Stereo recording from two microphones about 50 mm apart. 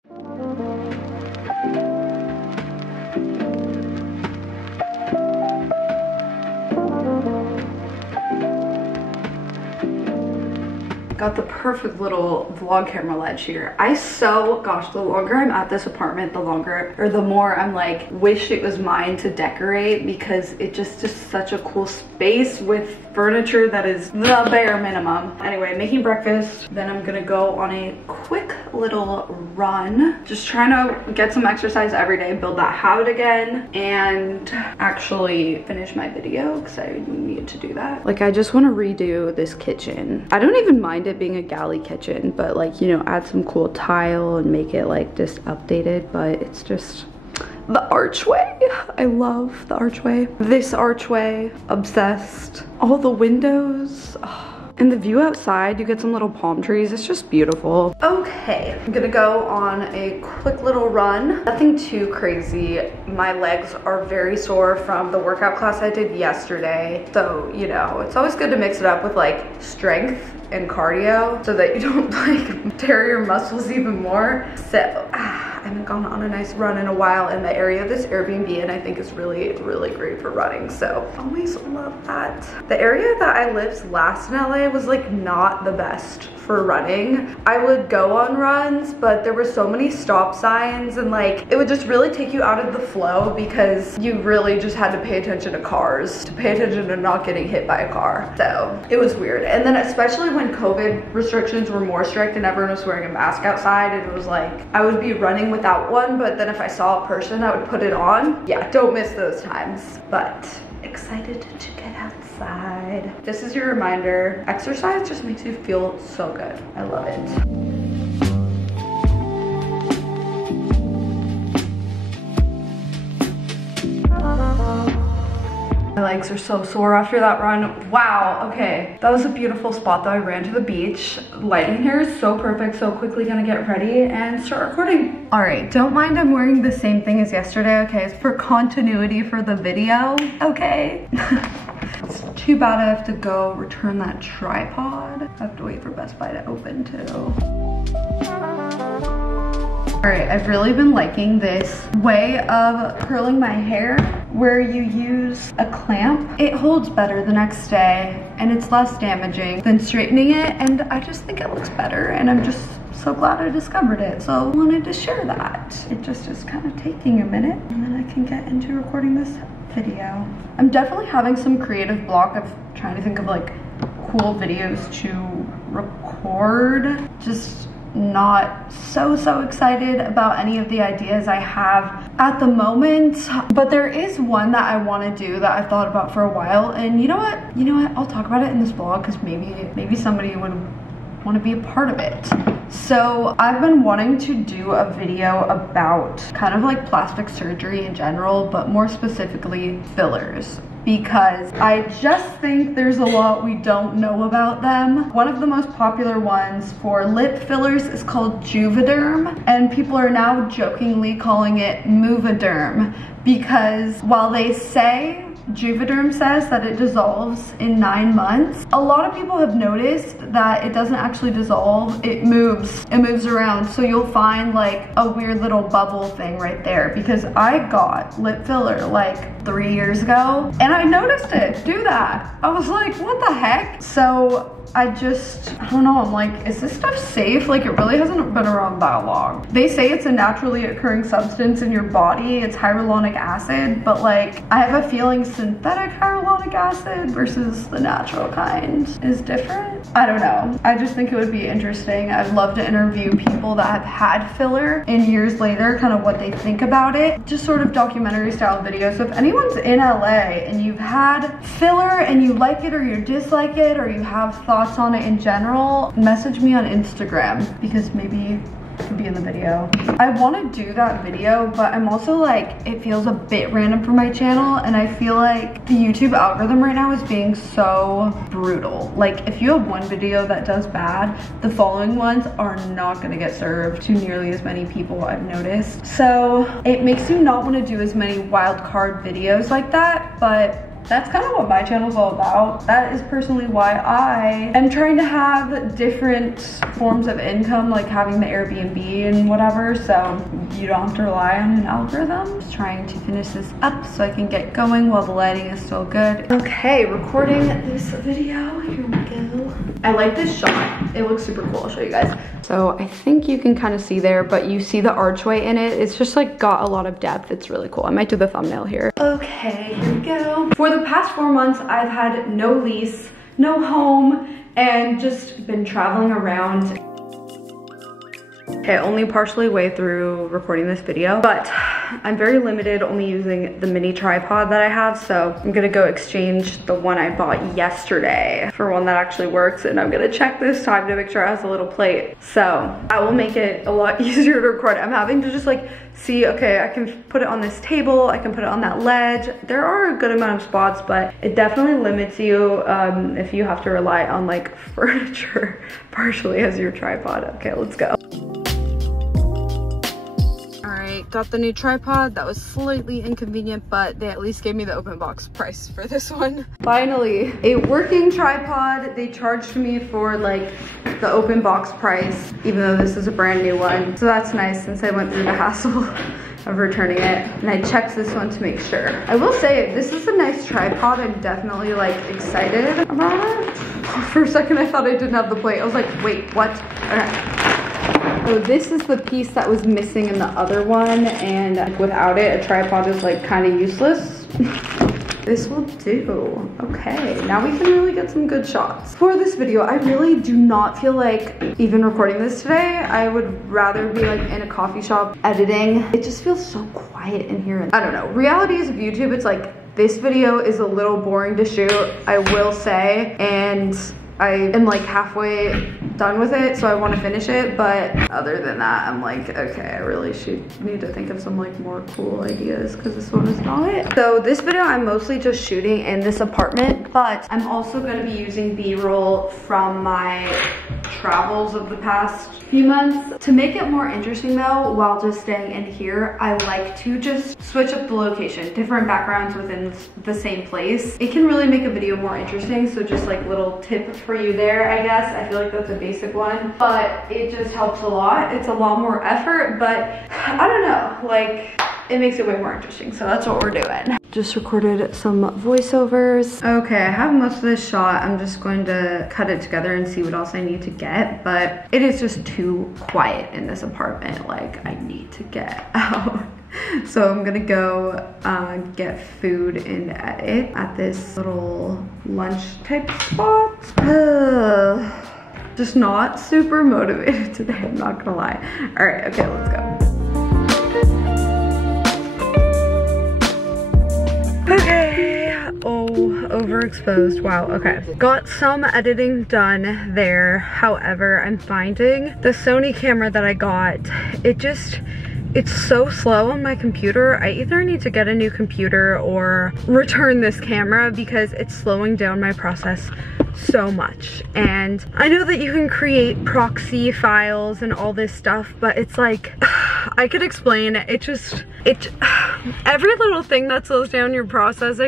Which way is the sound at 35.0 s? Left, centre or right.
Left.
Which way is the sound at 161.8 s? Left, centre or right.
Left.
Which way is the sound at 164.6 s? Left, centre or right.
Left.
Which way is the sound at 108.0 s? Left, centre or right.
Centre.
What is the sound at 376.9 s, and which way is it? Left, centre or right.
A woman's voice, left.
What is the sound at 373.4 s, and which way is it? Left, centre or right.
Speech, left.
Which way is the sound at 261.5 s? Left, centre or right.
Left.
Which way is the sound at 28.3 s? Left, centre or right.
Left.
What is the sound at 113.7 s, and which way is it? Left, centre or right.
A woman's voice, centre.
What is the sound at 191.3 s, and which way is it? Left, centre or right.
Speech, left.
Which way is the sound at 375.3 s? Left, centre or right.
Centre.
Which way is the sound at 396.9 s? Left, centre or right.
Left.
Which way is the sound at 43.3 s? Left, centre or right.
Centre.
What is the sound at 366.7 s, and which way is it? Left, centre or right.
Speech, centre.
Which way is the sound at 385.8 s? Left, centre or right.
Left.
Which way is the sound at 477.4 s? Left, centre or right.
Left.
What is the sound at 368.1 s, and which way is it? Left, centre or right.
A woman's voice, centre.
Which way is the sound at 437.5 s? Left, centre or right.
Centre.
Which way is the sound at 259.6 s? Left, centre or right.
Left.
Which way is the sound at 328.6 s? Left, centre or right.
Centre.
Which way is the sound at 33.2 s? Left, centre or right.
Right.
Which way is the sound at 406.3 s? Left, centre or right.
Centre.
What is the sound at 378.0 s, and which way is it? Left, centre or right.
A woman's voice, centre.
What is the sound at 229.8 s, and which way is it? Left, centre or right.
A woman's voice, centre.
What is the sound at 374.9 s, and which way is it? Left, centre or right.
A woman's voice, left.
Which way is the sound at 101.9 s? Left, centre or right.
Centre.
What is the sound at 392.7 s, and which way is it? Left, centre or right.
Speech, centre.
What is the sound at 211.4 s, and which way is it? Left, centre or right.
A woman's voice, centre.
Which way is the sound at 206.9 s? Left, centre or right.
Centre.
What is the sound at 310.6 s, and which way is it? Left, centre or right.
A woman's voice, left.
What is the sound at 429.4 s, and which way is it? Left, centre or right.
A woman's voice, left.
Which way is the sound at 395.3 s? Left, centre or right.
Centre.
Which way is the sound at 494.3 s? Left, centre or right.
Centre.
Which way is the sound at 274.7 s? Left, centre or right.
Left.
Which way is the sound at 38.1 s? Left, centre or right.
Centre.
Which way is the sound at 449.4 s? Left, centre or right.
Right.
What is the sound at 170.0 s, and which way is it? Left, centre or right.
A woman's voice, left.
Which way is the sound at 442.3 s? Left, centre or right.
Right.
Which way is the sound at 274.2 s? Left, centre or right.
Centre.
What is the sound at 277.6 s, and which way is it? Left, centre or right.
Speech, left.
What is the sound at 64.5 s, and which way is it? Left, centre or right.
A woman's voice, left.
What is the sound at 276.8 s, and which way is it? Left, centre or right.
A woman's voice, centre.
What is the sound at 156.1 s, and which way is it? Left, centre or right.
A woman's voice, left.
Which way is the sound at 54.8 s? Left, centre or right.
Centre.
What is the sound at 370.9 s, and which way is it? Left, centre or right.
A woman's voice, centre.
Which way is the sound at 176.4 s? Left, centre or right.
Left.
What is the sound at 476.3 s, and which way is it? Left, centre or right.
Speech, centre.